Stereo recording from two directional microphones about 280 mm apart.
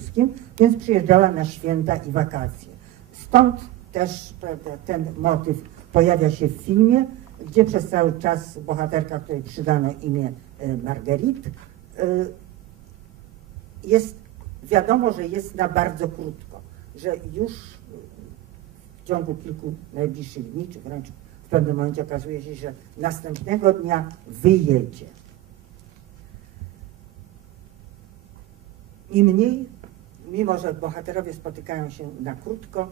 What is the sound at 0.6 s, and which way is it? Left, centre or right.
A woman's voice, right.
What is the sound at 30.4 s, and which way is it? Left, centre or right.
A man's voice, right.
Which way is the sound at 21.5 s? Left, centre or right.
Right.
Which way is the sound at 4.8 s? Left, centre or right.
Right.